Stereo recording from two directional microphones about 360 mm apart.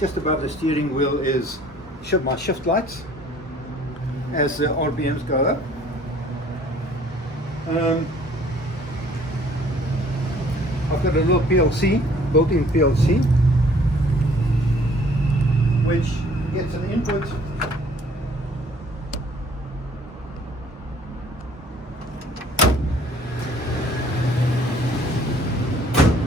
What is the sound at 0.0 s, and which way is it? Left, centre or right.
A man's voice, centre.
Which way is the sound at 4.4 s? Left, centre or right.
Left.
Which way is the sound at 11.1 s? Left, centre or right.
Left.